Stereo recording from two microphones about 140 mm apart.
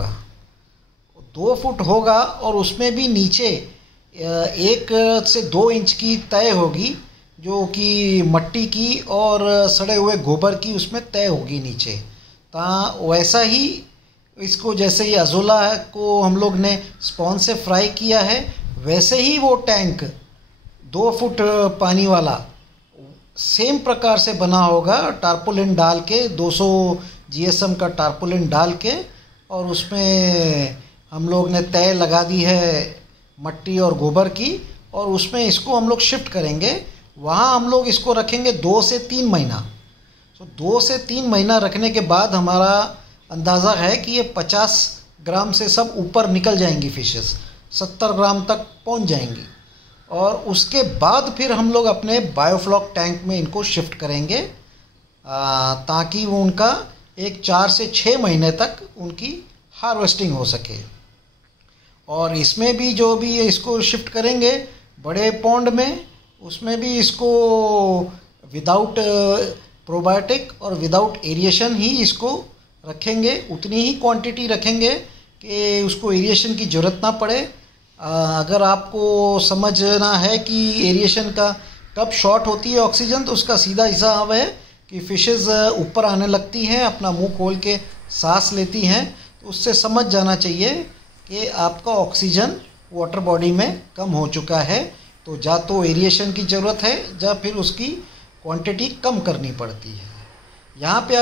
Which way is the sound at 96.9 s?
40° right (ahead or behind).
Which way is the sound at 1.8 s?
10° right (ahead or behind).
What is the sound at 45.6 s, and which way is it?
A man's voice, 10° right (ahead or behind).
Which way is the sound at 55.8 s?
10° right (ahead or behind).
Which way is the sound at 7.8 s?
10° right (ahead or behind).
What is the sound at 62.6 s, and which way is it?
A man's voice, 10° right (ahead or behind).